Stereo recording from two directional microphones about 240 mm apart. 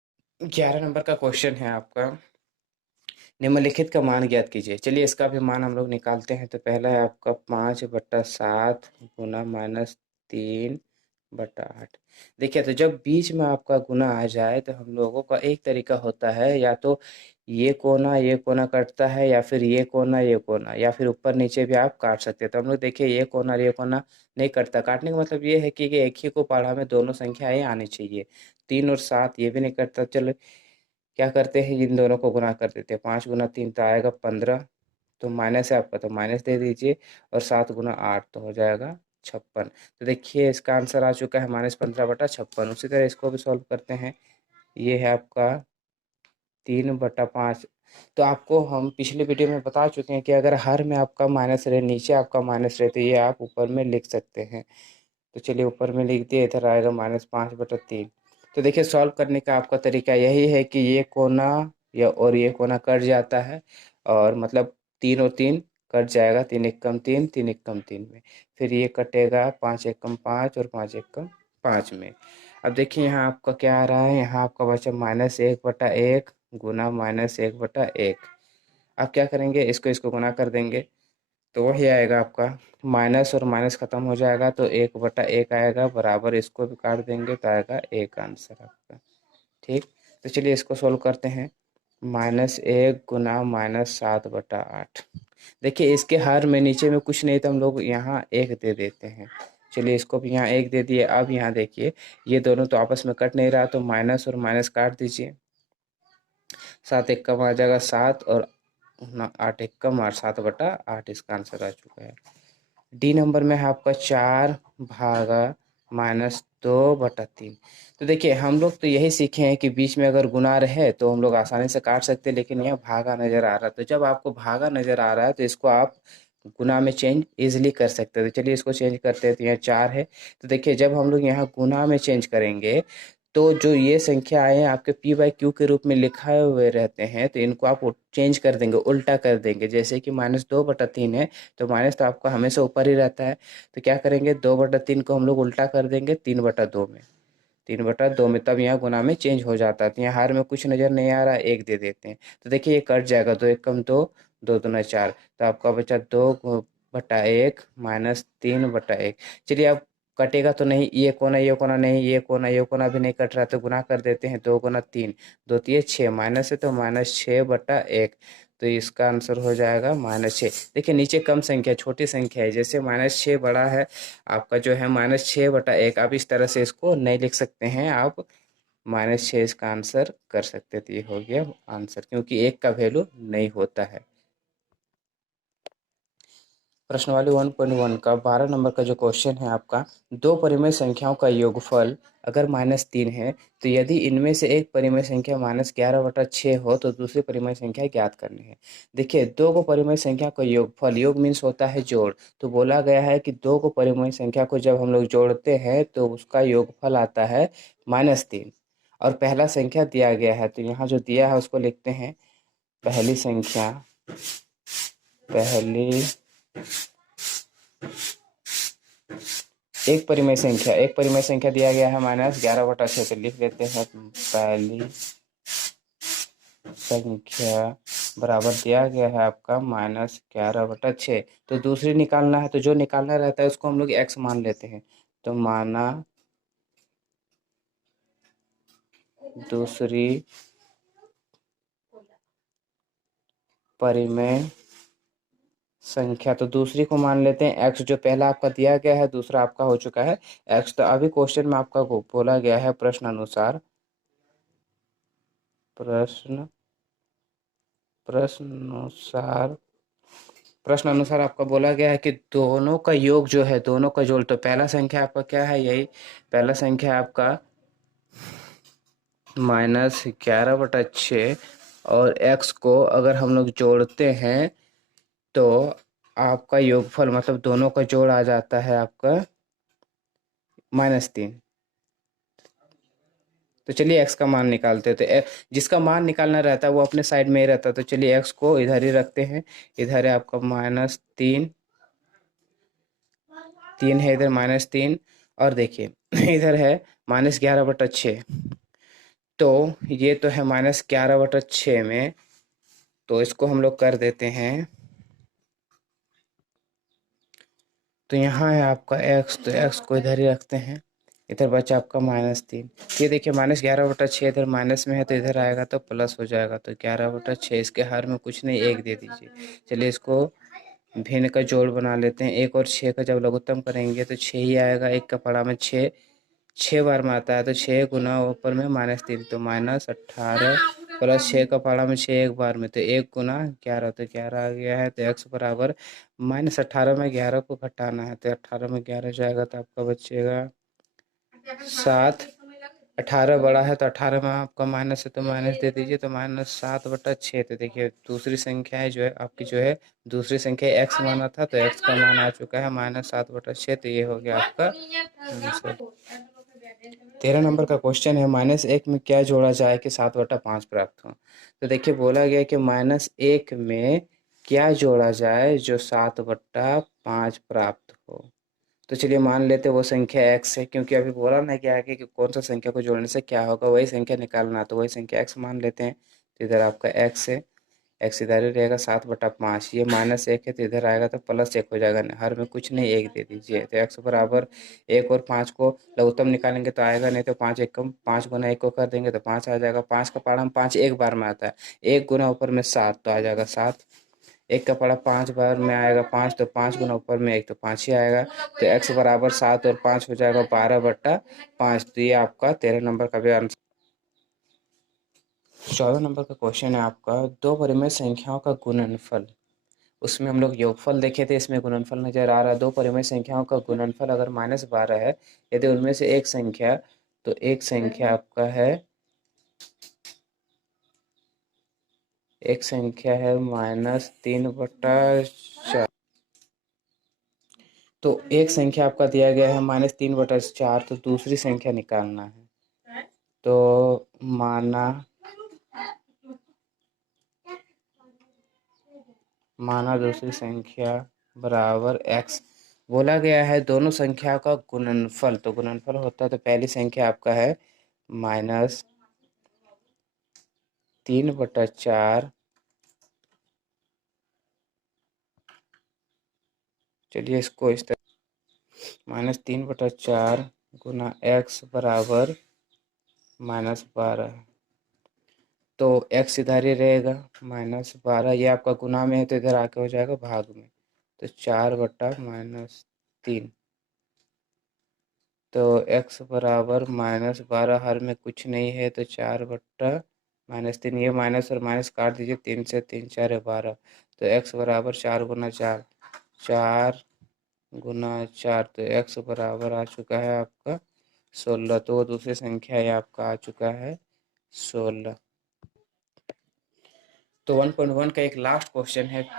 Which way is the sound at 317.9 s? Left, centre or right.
Right.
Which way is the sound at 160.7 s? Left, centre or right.
Centre.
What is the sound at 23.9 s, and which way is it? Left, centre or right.
Speech, centre.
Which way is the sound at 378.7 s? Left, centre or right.
Right.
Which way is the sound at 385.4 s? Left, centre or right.
Centre.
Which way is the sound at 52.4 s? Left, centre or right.
Right.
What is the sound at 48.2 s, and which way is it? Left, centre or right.
Speech, right.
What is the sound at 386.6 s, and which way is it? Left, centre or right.
Speech, right.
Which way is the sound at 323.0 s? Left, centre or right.
Right.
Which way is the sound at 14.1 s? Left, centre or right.
Right.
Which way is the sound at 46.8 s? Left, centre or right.
Right.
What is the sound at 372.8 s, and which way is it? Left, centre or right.
Speech, right.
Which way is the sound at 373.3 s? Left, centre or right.
Right.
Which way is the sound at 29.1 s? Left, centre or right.
Right.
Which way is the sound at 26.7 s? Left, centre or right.
Right.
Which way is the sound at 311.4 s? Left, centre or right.
Right.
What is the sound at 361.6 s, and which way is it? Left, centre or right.
Speech, centre.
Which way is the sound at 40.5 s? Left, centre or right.
Right.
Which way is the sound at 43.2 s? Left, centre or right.
Right.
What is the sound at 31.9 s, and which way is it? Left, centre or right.
Speech, right.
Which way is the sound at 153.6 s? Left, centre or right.
Right.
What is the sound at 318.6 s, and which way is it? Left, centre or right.
Speech, right.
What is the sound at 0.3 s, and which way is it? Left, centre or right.
Speech, right.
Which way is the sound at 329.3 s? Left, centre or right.
Right.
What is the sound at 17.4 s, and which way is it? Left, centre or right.
Speech, centre.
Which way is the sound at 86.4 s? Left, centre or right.
Right.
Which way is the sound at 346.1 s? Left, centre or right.
Right.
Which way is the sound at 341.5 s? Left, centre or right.
Right.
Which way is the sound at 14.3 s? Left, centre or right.
Right.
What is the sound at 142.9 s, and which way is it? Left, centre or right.
Speech, right.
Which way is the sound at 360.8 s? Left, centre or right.
Right.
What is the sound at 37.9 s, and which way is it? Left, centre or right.
Speech, centre.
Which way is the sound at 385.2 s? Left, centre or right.
Right.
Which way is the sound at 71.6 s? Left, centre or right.
Right.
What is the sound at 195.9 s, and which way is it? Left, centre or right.
Speech, right.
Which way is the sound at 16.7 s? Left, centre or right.
Right.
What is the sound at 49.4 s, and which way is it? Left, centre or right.
Speech, right.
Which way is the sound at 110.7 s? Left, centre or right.
Right.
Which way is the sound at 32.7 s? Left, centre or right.
Centre.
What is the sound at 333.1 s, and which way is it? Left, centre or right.
Speech, right.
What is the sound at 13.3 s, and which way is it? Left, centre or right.
Speech, right.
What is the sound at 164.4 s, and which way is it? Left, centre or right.
Speech, right.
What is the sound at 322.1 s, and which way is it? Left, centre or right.
Speech, right.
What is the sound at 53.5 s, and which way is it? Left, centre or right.
Speech, centre.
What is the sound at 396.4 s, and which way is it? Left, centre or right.
Speech, right.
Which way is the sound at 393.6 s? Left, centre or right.
Right.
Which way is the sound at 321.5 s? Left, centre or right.
Right.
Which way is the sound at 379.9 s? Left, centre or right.
Right.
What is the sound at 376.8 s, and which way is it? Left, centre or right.
Speech, right.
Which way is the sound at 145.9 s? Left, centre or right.
Centre.